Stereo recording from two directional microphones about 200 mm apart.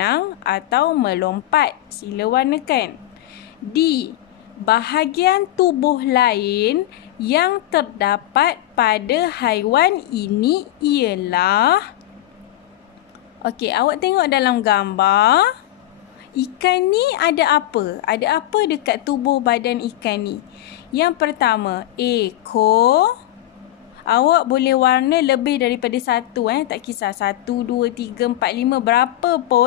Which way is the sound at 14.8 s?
55° left (ahead or behind).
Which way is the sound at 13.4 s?
55° left (ahead or behind).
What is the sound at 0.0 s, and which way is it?
A woman's voice, 55° left (ahead or behind).